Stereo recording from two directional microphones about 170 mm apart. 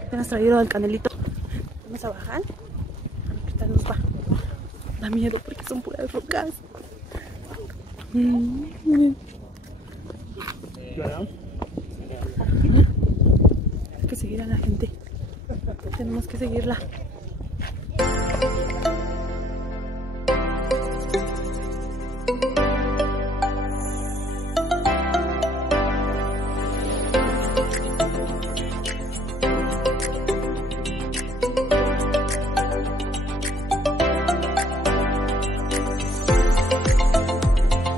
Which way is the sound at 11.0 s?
25° left (ahead or behind).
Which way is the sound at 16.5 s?
15° right (ahead or behind).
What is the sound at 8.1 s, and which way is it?
Speech, centre (ahead or behind).